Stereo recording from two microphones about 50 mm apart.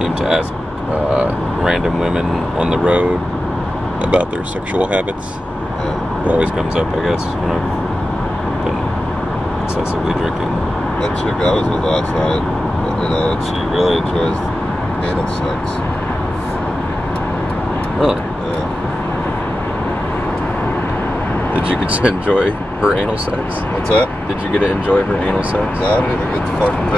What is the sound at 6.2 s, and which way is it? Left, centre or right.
Speech, right.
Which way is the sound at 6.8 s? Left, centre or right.
Centre.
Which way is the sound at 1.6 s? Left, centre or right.
Centre.